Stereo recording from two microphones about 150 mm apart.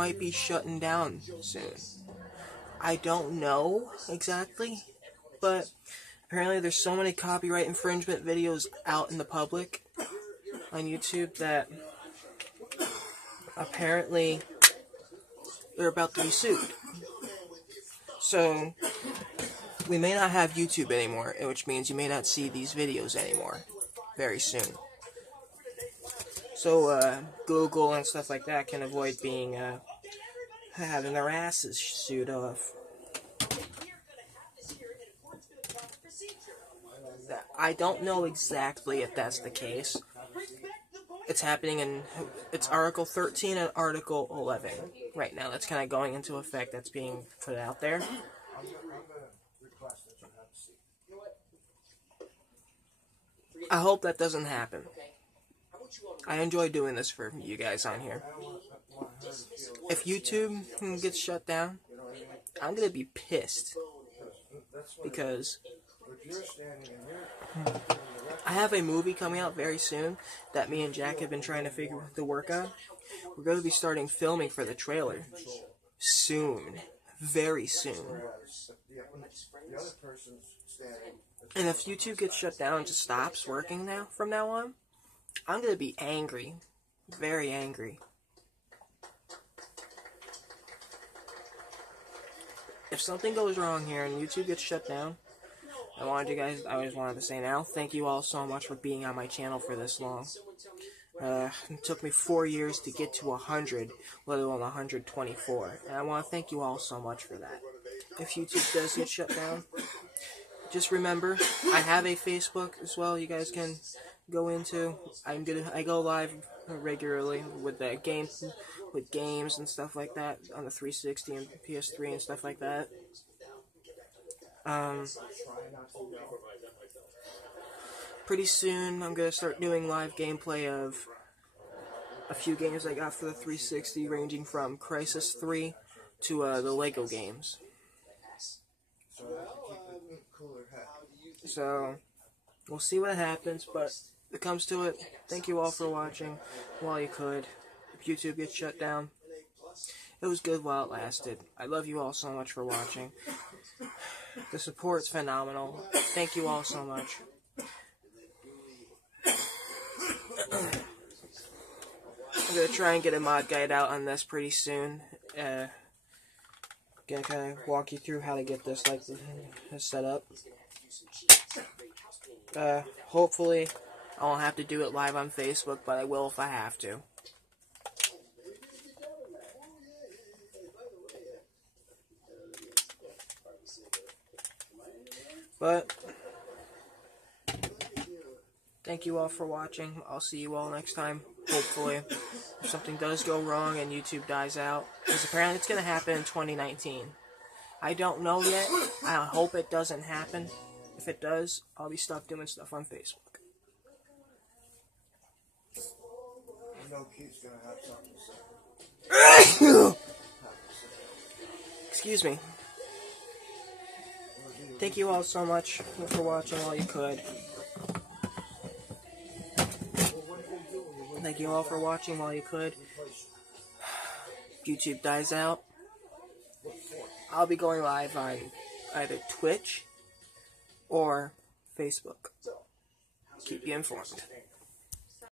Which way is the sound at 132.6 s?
Centre (ahead or behind).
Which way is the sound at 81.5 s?
Centre (ahead or behind).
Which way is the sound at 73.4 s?
10° right (ahead or behind).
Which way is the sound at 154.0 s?
Centre (ahead or behind).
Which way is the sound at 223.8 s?
10° right (ahead or behind).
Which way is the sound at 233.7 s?
10° right (ahead or behind).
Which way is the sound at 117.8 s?
5° right (ahead or behind).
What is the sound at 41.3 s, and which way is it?
Speech, centre (ahead or behind).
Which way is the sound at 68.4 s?
10° right (ahead or behind).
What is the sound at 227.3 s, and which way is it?
Speech, centre (ahead or behind).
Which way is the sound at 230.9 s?
15° right (ahead or behind).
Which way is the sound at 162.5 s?
5° right (ahead or behind).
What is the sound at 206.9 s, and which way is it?
Speech, 50° left (ahead or behind).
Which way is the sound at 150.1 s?
Centre (ahead or behind).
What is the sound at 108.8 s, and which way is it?
Speech, centre (ahead or behind).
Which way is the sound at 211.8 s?
10° right (ahead or behind).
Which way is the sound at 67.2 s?
30° left (ahead or behind).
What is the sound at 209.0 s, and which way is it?
Sneeze, centre (ahead or behind).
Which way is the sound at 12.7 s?
35° left (ahead or behind).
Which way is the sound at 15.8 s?
5° right (ahead or behind).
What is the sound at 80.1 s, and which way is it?
Speech, 40° left (ahead or behind).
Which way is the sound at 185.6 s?
Centre (ahead or behind).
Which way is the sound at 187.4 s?
45° left (ahead or behind).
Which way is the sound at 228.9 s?
15° right (ahead or behind).